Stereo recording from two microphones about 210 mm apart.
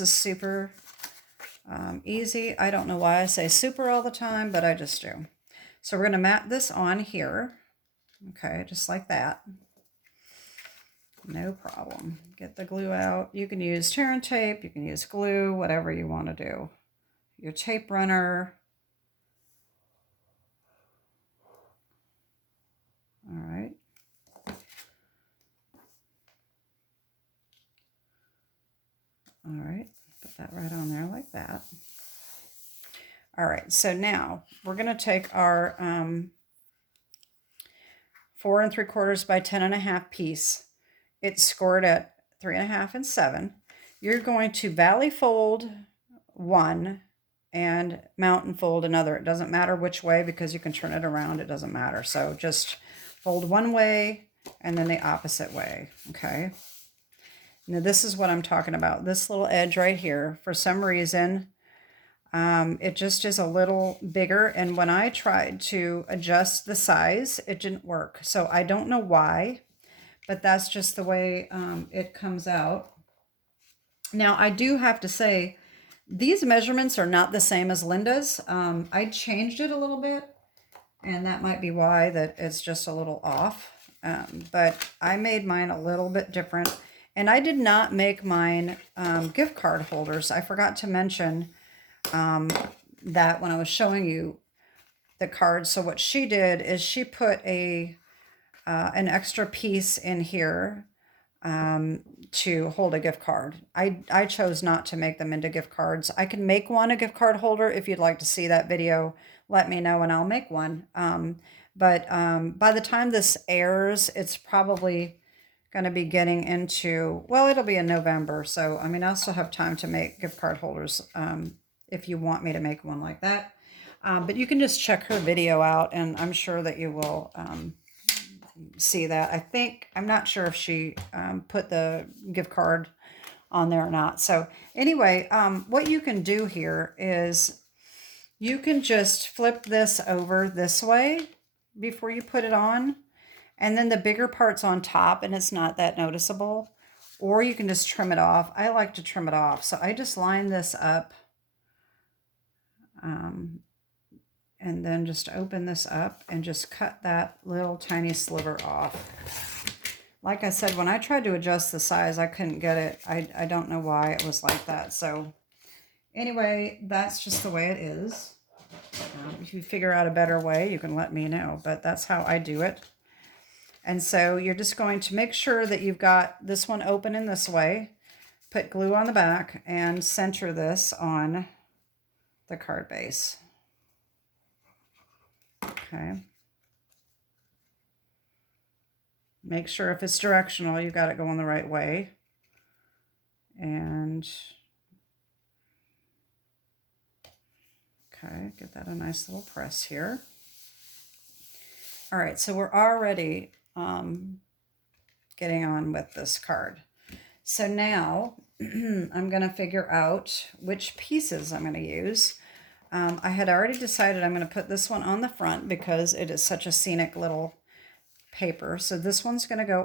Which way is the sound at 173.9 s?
20° left (ahead or behind).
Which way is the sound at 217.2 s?
25° left (ahead or behind).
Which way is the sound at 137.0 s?
50° left (ahead or behind).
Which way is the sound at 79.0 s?
35° left (ahead or behind).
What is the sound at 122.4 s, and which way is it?
Speech, 15° left (ahead or behind).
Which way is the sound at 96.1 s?
20° left (ahead or behind).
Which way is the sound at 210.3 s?
90° left.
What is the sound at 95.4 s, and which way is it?
Speech, 20° left (ahead or behind).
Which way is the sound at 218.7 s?
20° left (ahead or behind).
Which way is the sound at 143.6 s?
15° left (ahead or behind).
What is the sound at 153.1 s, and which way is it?
Speech, 90° left.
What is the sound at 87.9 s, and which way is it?
Speech, 20° left (ahead or behind).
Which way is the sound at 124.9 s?
15° left (ahead or behind).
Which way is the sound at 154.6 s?
90° left.